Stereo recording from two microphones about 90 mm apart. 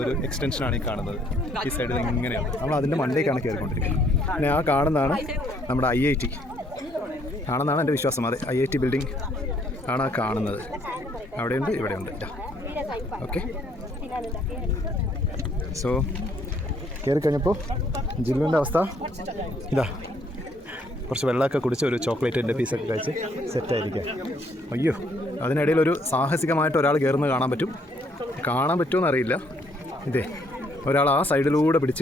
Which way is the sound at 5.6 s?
20° left (ahead or behind).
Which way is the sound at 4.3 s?
20° left (ahead or behind).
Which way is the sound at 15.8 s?
20° left (ahead or behind).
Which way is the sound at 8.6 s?
25° left (ahead or behind).